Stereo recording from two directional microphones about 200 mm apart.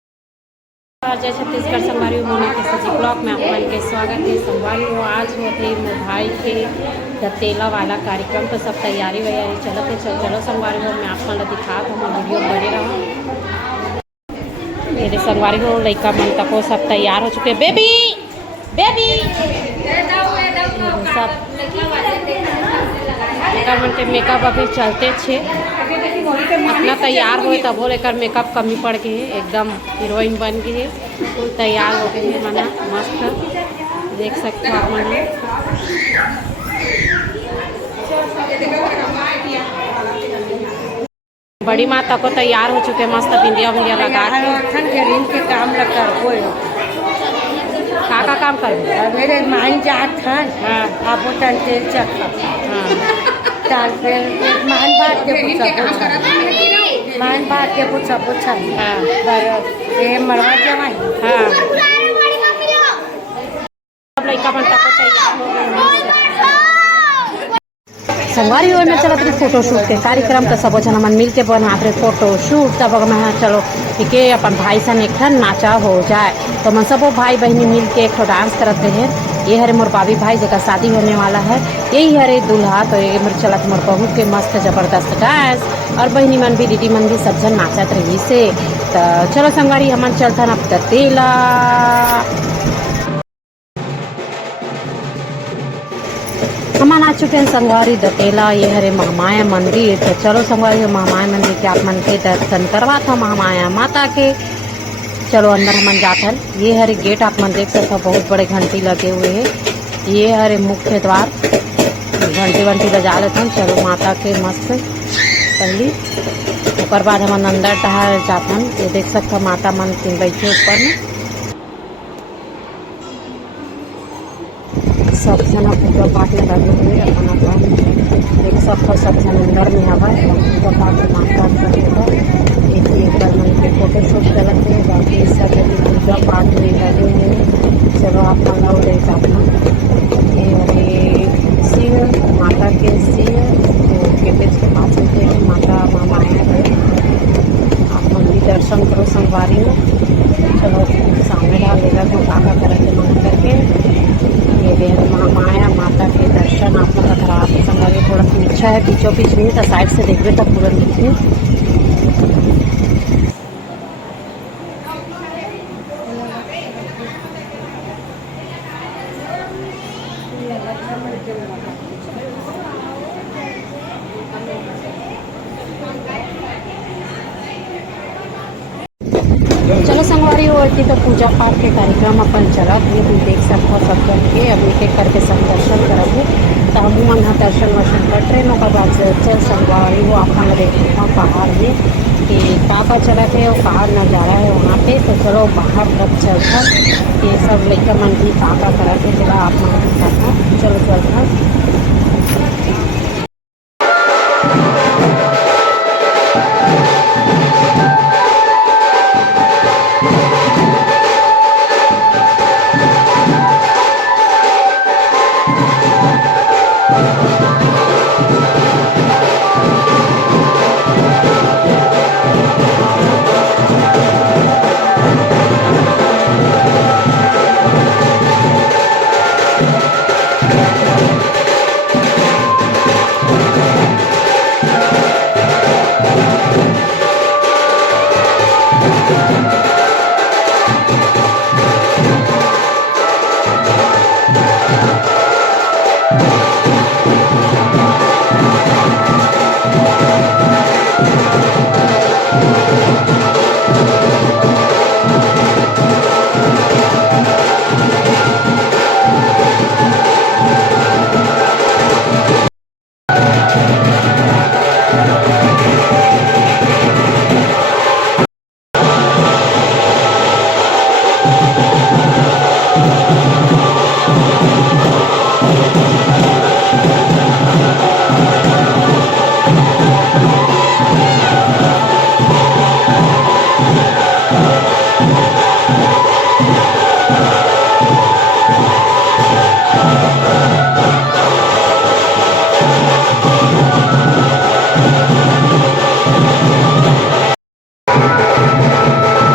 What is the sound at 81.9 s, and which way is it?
A woman's voice, centre (ahead or behind).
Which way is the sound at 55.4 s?
50° left (ahead or behind).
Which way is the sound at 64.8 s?
15° left (ahead or behind).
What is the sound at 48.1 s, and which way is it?
Chatter, 5° left (ahead or behind).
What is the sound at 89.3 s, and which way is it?
A woman's voice, centre (ahead or behind).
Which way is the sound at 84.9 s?
Centre (ahead or behind).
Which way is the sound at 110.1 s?
Centre (ahead or behind).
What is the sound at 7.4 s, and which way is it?
A woman's voice, 5° left (ahead or behind).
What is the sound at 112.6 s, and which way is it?
Speech, 5° left (ahead or behind).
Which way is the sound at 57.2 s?
15° right (ahead or behind).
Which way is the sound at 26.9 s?
Centre (ahead or behind).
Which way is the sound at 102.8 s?
10° left (ahead or behind).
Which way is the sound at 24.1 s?
Centre (ahead or behind).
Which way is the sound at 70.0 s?
5° left (ahead or behind).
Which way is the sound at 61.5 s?
45° right (ahead or behind).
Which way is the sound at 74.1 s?
Centre (ahead or behind).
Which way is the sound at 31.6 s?
Centre (ahead or behind).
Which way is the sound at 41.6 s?
5° left (ahead or behind).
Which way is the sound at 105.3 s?
5° left (ahead or behind).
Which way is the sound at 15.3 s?
Centre (ahead or behind).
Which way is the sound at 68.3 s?
Centre (ahead or behind).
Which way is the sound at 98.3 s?
Centre (ahead or behind).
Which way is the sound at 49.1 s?
10° right (ahead or behind).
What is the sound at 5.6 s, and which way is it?
A woman's voice, 5° left (ahead or behind).